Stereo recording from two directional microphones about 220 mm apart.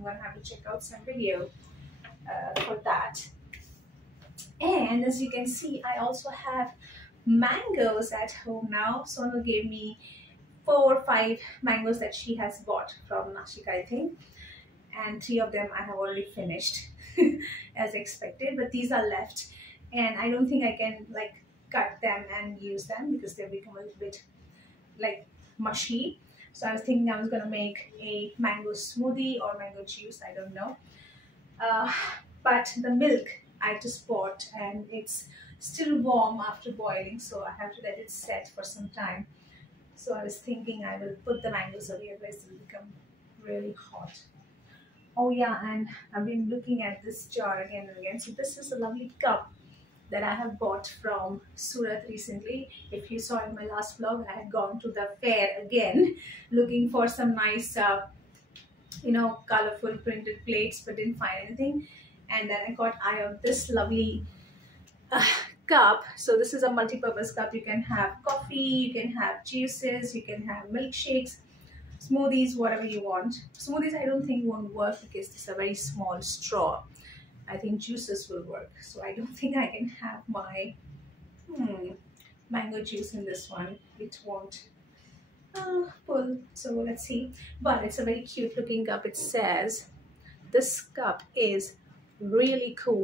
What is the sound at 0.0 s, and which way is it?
A woman's voice, 15° right (ahead or behind).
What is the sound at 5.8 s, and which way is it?
A woman's voice, 15° right (ahead or behind).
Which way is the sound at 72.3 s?
15° right (ahead or behind).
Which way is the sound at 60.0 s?
15° right (ahead or behind).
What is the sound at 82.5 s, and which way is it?
A woman's voice, 15° right (ahead or behind).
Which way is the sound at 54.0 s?
15° right (ahead or behind).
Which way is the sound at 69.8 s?
15° right (ahead or behind).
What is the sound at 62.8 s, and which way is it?
A woman's voice, 15° right (ahead or behind).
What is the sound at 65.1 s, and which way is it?
A woman's voice, 15° right (ahead or behind).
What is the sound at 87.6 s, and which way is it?
A woman's voice, 15° right (ahead or behind).